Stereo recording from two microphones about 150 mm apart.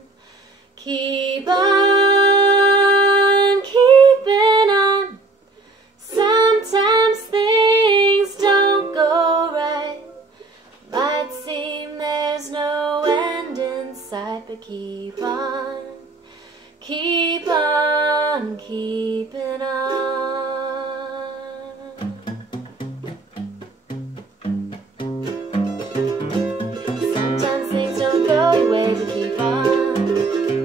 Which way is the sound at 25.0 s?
35° left (ahead or behind).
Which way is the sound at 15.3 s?
25° right (ahead or behind).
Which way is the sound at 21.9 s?
35° left (ahead or behind).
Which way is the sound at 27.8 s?
25° right (ahead or behind).